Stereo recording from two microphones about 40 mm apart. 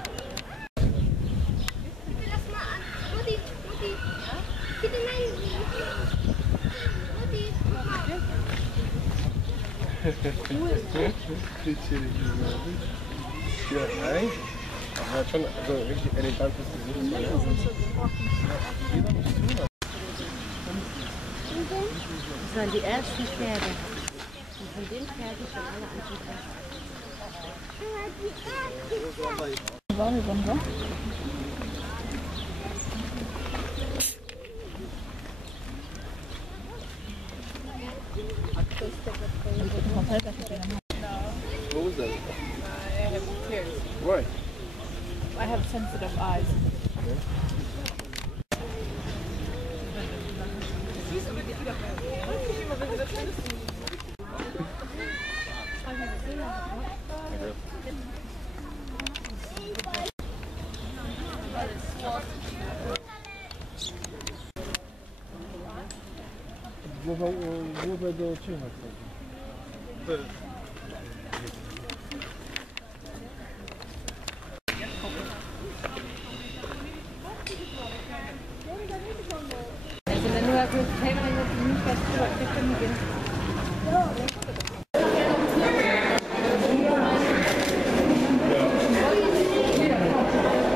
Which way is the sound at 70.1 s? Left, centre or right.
Right.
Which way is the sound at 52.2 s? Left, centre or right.
Centre.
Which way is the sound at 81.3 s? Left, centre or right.
Centre.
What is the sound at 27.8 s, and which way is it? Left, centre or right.
Speech, right.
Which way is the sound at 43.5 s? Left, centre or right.
Centre.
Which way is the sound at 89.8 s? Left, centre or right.
Centre.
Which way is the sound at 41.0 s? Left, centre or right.
Centre.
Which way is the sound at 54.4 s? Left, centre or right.
Centre.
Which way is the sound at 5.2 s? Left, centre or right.
Centre.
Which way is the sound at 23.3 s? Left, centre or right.
Centre.